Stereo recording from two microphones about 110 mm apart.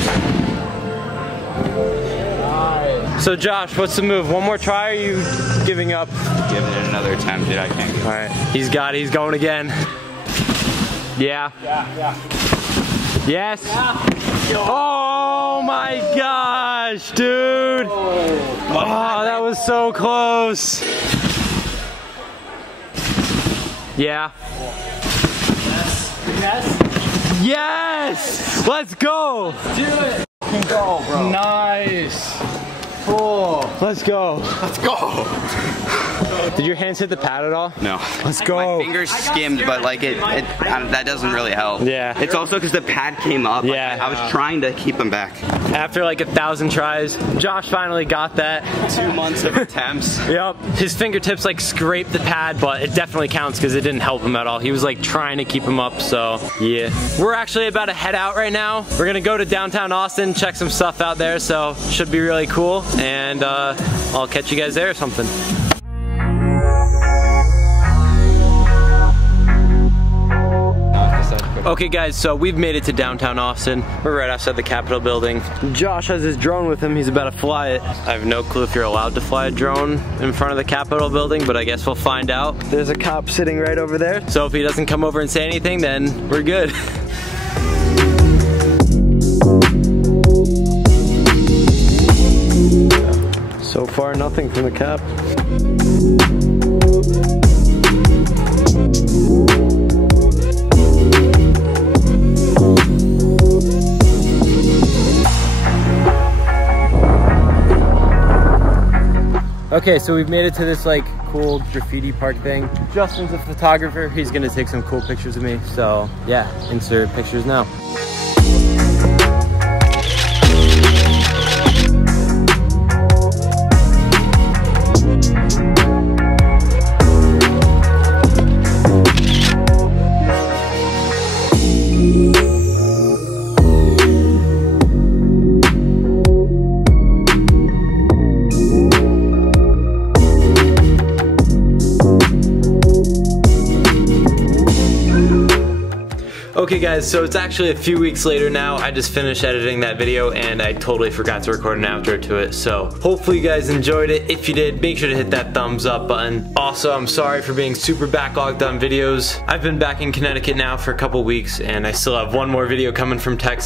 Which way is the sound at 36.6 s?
40° left (ahead or behind).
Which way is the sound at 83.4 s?
25° left (ahead or behind).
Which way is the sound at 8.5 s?
5° left (ahead or behind).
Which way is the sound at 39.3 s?
Centre (ahead or behind).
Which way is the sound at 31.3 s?
25° right (ahead or behind).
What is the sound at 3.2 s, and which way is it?
Speech, centre (ahead or behind).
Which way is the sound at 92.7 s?
Centre (ahead or behind).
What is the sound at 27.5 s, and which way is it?
Speech, 5° left (ahead or behind).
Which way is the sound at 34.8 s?
Centre (ahead or behind).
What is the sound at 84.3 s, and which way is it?
Speech, centre (ahead or behind).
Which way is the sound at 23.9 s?
10° left (ahead or behind).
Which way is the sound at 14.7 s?
10° left (ahead or behind).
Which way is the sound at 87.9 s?
Centre (ahead or behind).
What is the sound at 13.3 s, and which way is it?
Speech, 10° left (ahead or behind).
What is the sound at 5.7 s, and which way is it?
Speech, 25° left (ahead or behind).